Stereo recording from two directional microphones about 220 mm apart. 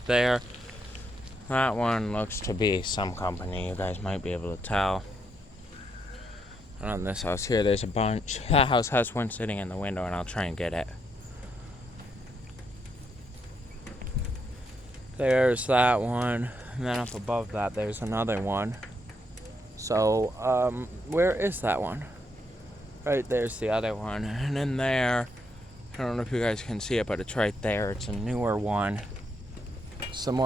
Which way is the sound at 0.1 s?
Centre (ahead or behind).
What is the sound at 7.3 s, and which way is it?
Speech, 15° left (ahead or behind).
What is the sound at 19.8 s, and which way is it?
Speech, 15° right (ahead or behind).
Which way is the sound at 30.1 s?
20° right (ahead or behind).